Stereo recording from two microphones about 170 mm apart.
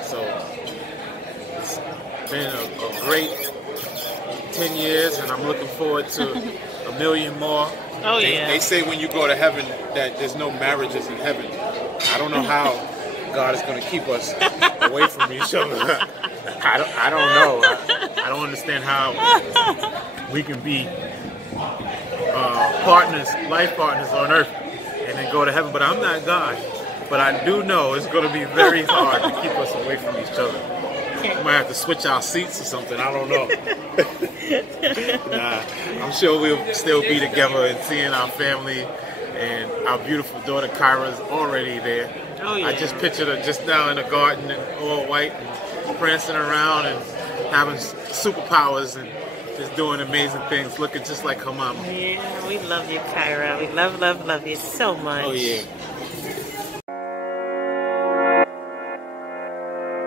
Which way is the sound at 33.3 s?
15° right (ahead or behind).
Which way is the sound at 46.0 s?
5° right (ahead or behind).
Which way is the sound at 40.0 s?
5° right (ahead or behind).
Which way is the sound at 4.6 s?
5° right (ahead or behind).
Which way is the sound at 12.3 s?
5° right (ahead or behind).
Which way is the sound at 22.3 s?
10° right (ahead or behind).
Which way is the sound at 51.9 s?
15° right (ahead or behind).